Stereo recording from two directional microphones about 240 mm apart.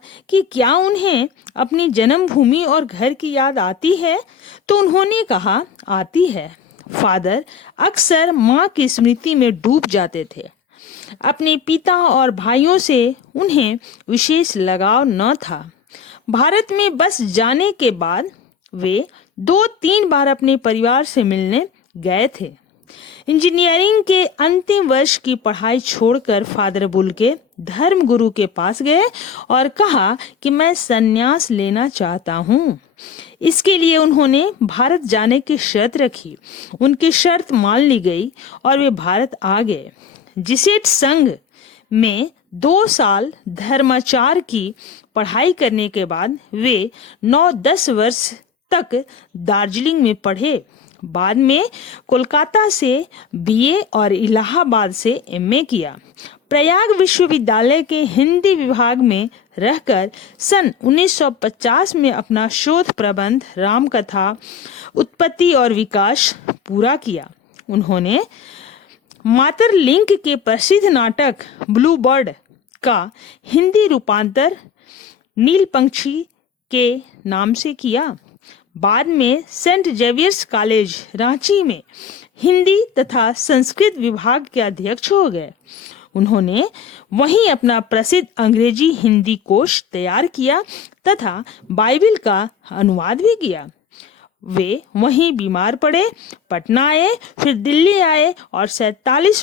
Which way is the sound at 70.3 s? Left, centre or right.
Left.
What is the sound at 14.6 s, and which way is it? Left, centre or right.
Speech, left.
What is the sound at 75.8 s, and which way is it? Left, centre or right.
A woman's voice, left.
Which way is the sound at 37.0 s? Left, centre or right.
Left.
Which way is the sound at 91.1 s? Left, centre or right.
Left.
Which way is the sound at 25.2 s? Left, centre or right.
Left.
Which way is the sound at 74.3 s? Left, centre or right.
Left.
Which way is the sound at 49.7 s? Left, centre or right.
Left.